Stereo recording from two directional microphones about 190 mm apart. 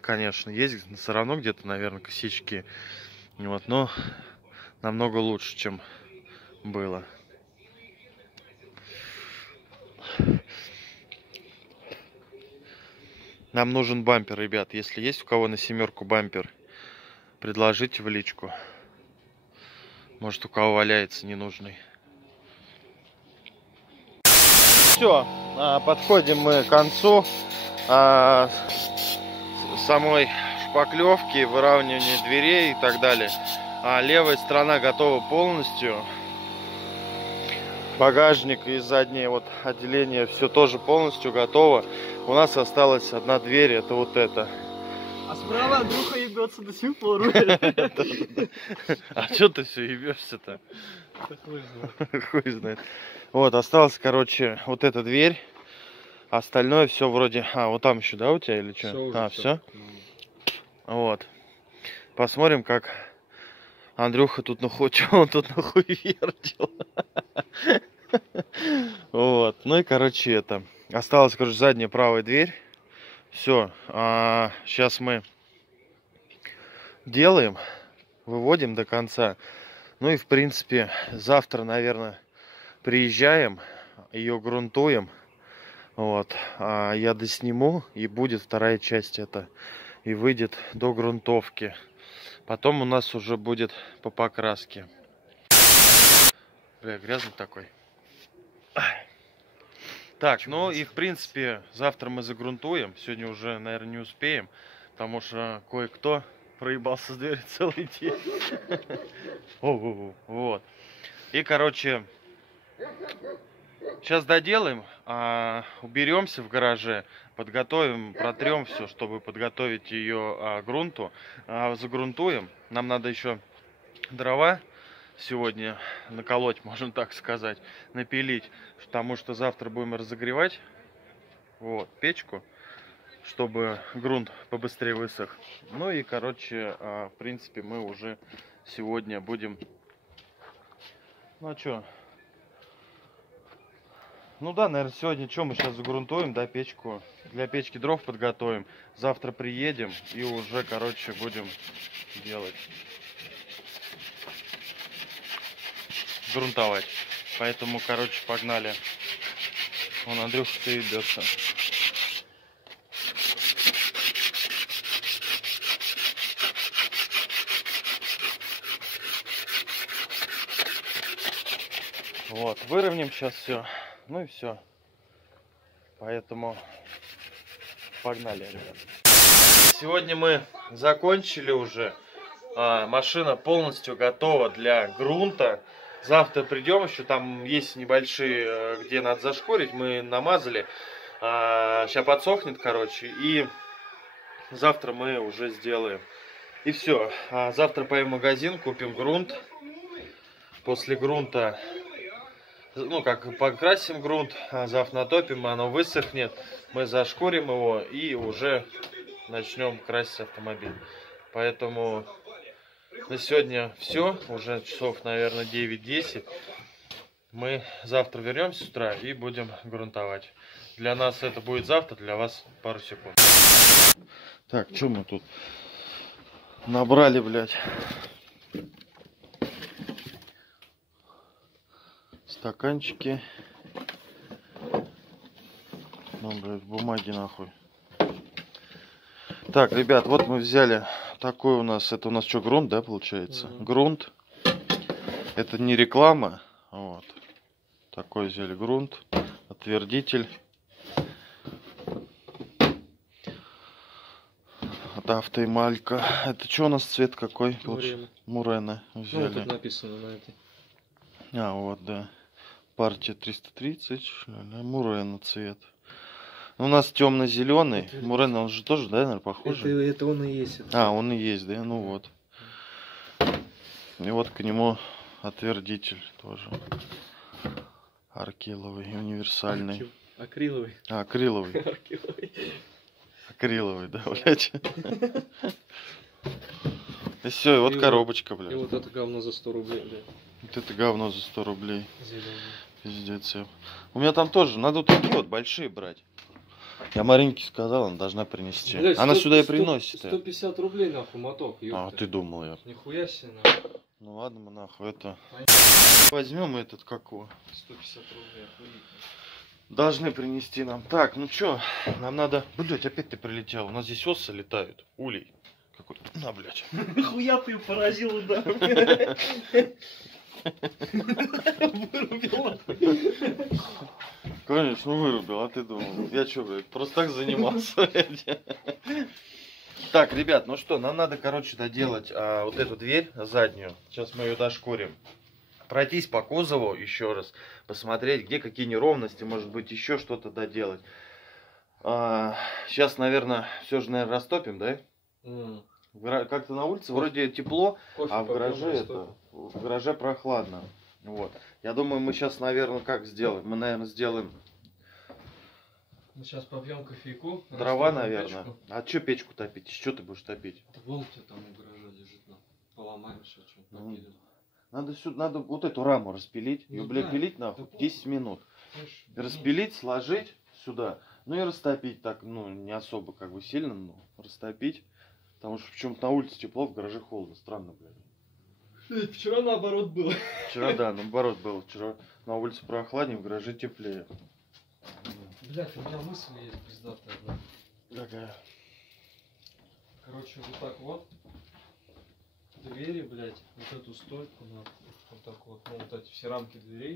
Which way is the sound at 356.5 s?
70° left (ahead or behind).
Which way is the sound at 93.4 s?
Centre (ahead or behind).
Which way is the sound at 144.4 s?
5° left (ahead or behind).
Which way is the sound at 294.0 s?
10° left (ahead or behind).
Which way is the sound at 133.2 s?
15° left (ahead or behind).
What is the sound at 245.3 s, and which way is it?
Speech, 10° left (ahead or behind).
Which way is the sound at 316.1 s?
20° left (ahead or behind).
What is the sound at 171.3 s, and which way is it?
Rub, 35° left (ahead or behind).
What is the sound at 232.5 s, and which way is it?
Speech, 5° left (ahead or behind).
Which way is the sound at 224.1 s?
60° left (ahead or behind).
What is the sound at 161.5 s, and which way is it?
Rub, 35° left (ahead or behind).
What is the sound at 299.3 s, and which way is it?
Speech, 20° right (ahead or behind).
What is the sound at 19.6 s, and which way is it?
Speech, centre (ahead or behind).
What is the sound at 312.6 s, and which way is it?
Speech, 15° left (ahead or behind).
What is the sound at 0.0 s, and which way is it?
Speech, 15° left (ahead or behind).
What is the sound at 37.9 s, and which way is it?
Speech, 20° left (ahead or behind).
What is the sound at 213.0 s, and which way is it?
Speech, centre (ahead or behind).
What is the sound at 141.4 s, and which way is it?
Speech, 5° left (ahead or behind).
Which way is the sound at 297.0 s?
25° left (ahead or behind).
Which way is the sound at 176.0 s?
5° left (ahead or behind).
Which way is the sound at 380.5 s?
Centre (ahead or behind).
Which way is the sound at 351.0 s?
10° left (ahead or behind).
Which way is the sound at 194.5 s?
Centre (ahead or behind).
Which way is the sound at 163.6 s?
10° left (ahead or behind).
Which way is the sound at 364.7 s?
10° left (ahead or behind).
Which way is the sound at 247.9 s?
10° left (ahead or behind).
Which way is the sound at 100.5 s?
5° right (ahead or behind).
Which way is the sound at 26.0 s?
15° left (ahead or behind).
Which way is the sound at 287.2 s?
5° left (ahead or behind).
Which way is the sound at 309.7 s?
5° left (ahead or behind).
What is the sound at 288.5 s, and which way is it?
Speech, 55° right (ahead or behind).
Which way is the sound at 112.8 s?
65° left (ahead or behind).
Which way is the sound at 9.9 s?
20° left (ahead or behind).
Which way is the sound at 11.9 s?
50° left (ahead or behind).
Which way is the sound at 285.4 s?
15° right (ahead or behind).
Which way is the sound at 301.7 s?
5° left (ahead or behind).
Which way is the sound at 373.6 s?
Centre (ahead or behind).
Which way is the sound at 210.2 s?
Centre (ahead or behind).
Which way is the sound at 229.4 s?
5° left (ahead or behind).